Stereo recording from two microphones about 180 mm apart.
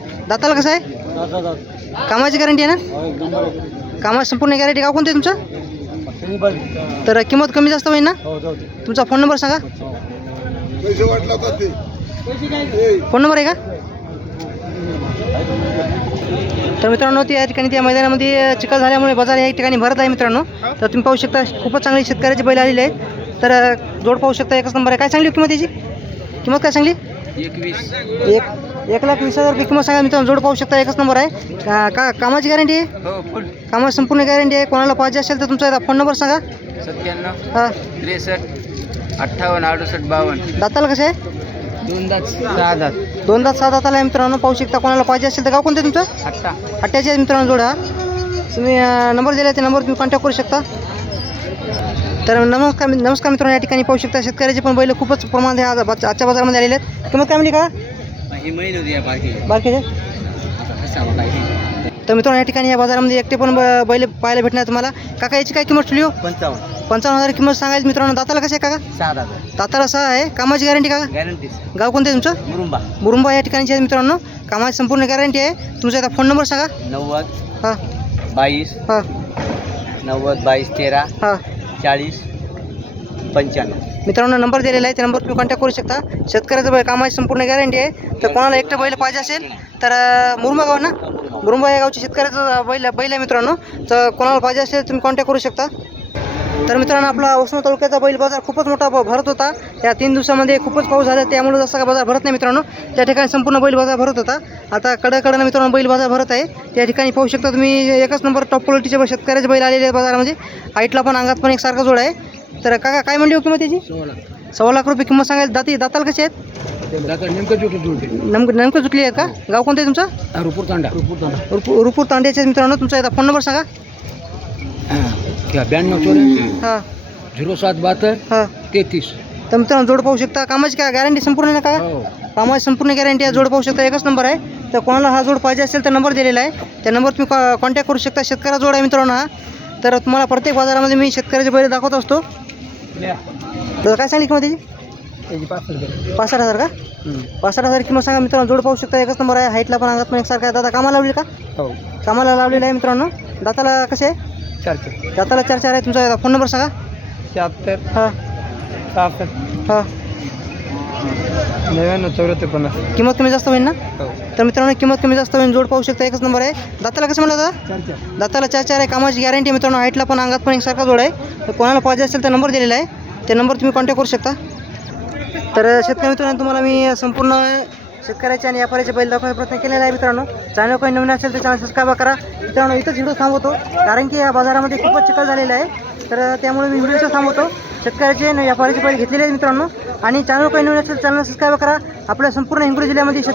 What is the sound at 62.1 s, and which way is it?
Speech, 5° left (ahead or behind).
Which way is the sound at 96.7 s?
5° right (ahead or behind).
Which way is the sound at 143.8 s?
15° left (ahead or behind).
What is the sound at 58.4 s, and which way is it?
Speech, 70° right (ahead or behind).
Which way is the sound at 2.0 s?
Centre (ahead or behind).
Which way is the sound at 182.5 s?
20° right (ahead or behind).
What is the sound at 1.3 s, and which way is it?
Speech, 20° right (ahead or behind).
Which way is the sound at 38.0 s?
15° right (ahead or behind).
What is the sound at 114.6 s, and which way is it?
Speech, 5° right (ahead or behind).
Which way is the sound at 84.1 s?
5° left (ahead or behind).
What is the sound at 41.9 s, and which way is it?
Speech, 50° right (ahead or behind).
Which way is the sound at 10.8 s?
65° right (ahead or behind).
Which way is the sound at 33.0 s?
15° right (ahead or behind).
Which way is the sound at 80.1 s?
10° right (ahead or behind).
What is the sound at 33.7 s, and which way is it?
Speech, centre (ahead or behind).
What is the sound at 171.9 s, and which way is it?
Speech, 10° right (ahead or behind).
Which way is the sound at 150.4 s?
15° left (ahead or behind).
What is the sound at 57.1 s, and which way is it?
Speech, 15° right (ahead or behind).